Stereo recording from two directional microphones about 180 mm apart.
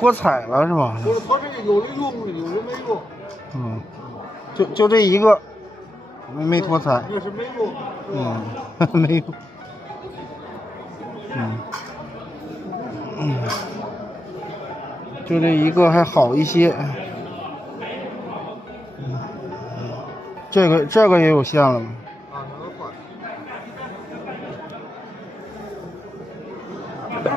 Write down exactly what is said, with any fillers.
过采了是吧？不是，他这个有的用，有的没用。嗯，就就这一个，没没脱采。那是没用。嗯，没用。嗯嗯，就这一个还好一些。嗯，这个这个也有线了吗？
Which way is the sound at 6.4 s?
20° left (ahead or behind).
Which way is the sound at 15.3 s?
10° left (ahead or behind).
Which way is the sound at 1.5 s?
25° left (ahead or behind).